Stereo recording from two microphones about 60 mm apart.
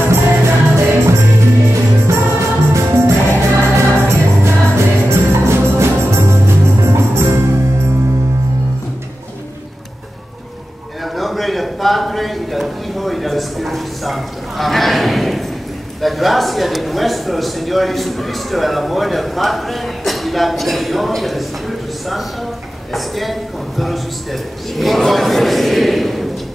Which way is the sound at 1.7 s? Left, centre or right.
Right.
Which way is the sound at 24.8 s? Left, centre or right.
Centre.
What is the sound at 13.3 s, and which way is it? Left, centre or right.
Speech, centre.